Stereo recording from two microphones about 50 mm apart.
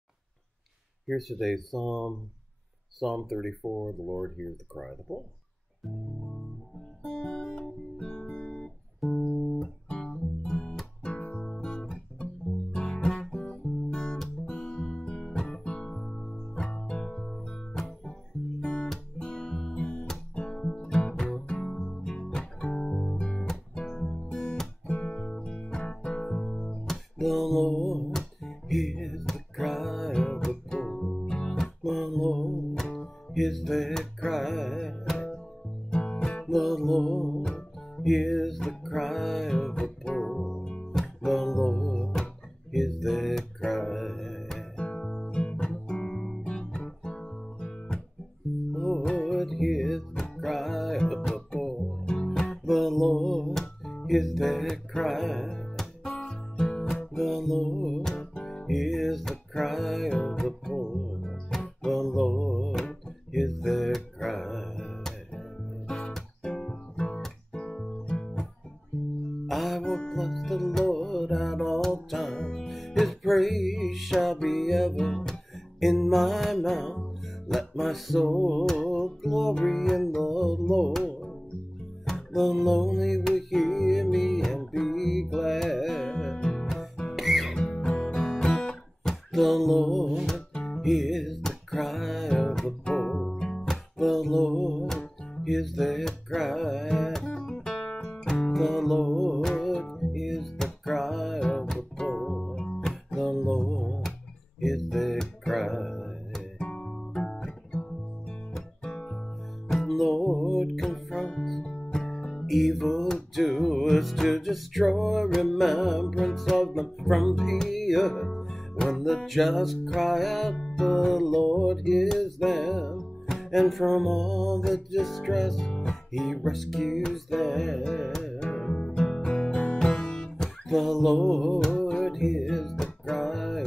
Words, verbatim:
Here's today's psalm, Psalm thirty-four, the Lord hears the cry of the poor. The Lord hears the cry of the poor. The Lord hears their cry. The Lord hears the cry of the poor. The Lord hears their cry. The Lord hears the cry of the poor. The Lord hears their cry. The Lord hears the cry of the poor. The Lord hears their cry. I will bless the Lord at all times. His praise shall be ever in my mouth. Let my soul glory in the Lord. The lonely will hear me and be glad. The Lord hears the cry of the poor. The Lord hears their cry. The Lord hears the cry of the poor. The Lord hears their cry. The Lord confronts evildoers to destroy remembrance of them from the earth. When the just cry out, the Lord hears them, and from all the distress he rescues them. The Lord hears the cry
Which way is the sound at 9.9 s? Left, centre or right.
Centre.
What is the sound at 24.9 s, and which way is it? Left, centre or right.
Guitar, left.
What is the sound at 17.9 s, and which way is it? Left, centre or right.
Guitar, centre.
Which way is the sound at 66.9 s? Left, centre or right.
Centre.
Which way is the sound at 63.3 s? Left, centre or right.
Centre.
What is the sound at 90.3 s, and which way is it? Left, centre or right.
Music, centre.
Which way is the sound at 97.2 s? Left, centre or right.
Centre.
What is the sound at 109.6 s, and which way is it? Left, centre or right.
Music, centre.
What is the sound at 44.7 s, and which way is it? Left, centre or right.
Guitar, left.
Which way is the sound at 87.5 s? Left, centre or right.
Centre.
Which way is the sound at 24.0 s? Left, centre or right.
Centre.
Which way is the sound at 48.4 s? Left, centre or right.
Centre.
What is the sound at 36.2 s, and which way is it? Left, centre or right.
Music, centre.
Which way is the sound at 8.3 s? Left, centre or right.
Centre.